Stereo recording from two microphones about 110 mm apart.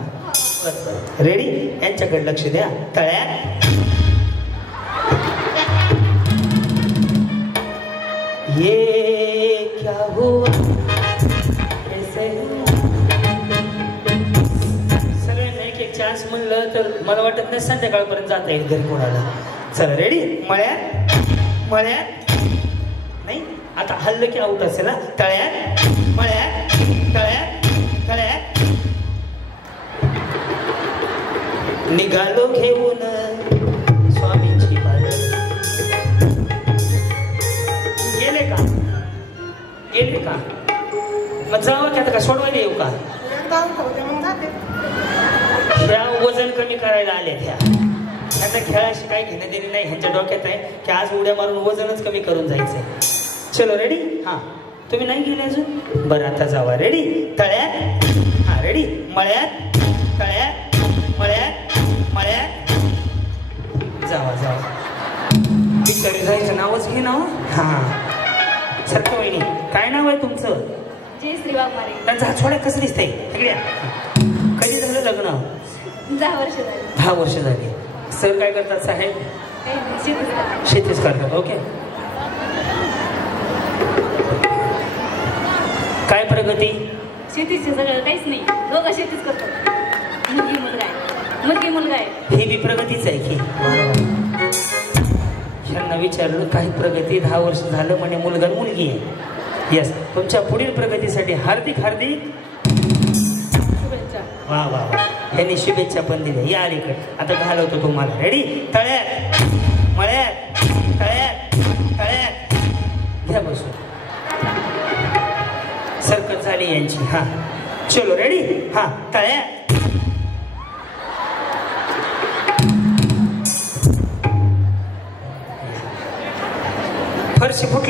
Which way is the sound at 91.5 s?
20° left (ahead or behind).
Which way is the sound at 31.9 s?
30° left (ahead or behind).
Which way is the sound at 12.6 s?
30° left (ahead or behind).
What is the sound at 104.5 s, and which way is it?
Speech, 25° left (ahead or behind).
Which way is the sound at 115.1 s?
20° left (ahead or behind).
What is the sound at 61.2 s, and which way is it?
Music, 30° left (ahead or behind).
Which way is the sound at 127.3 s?
20° left (ahead or behind).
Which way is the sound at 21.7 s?
30° left (ahead or behind).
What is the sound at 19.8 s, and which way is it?
A man's voice, 35° left (ahead or behind).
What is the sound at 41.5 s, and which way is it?
Speech, 30° left (ahead or behind).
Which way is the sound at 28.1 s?
30° left (ahead or behind).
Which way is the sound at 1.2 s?
35° left (ahead or behind).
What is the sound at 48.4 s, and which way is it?
A man's voice, 35° left (ahead or behind).